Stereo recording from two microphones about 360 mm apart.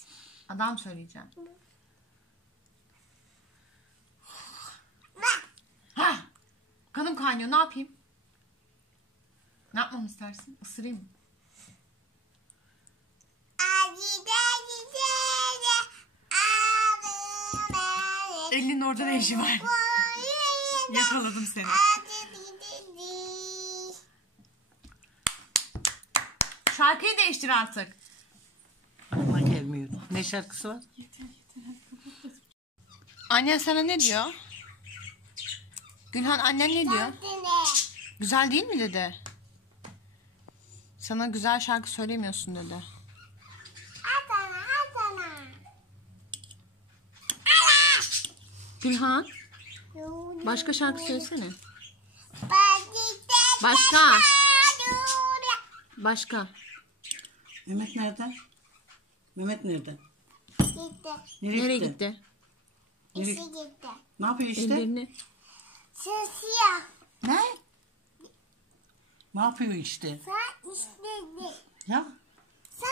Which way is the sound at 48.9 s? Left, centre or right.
Left.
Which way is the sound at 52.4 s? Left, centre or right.
Centre.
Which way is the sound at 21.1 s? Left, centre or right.
Left.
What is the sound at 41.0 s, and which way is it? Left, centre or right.
A woman's voice, centre.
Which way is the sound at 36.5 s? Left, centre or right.
Centre.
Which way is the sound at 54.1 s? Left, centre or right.
Centre.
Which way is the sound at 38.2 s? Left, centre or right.
Centre.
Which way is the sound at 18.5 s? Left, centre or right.
Left.